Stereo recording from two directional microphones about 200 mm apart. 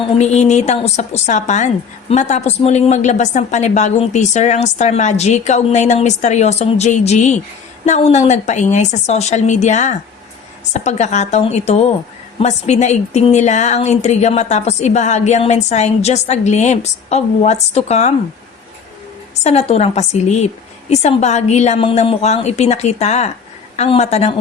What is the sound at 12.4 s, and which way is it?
A woman's voice, 35° left (ahead or behind).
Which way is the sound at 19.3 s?
35° left (ahead or behind).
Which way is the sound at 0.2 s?
35° left (ahead or behind).